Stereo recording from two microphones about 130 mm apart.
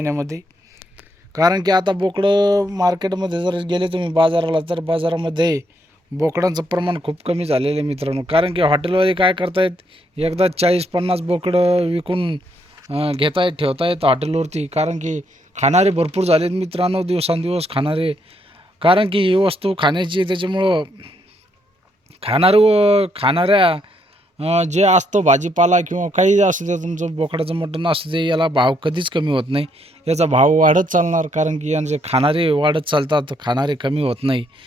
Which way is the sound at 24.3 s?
55° right (ahead or behind).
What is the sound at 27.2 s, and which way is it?
A man's voice, 45° right (ahead or behind).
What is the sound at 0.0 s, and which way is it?
Speech, 20° right (ahead or behind).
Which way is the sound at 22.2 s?
50° right (ahead or behind).